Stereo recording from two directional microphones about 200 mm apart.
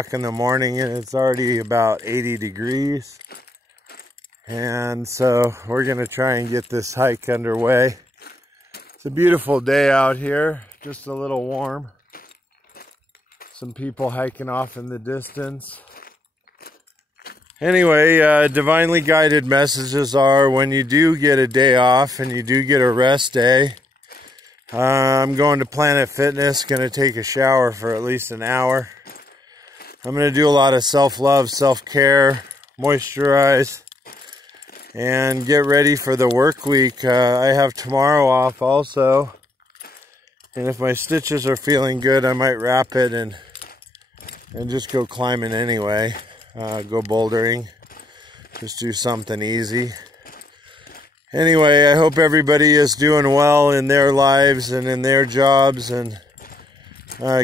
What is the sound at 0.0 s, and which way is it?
Speech, 15° right (ahead or behind).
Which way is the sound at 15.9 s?
45° left (ahead or behind).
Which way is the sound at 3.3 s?
50° left (ahead or behind).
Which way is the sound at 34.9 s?
15° right (ahead or behind).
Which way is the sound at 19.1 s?
20° right (ahead or behind).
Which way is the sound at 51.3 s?
20° right (ahead or behind).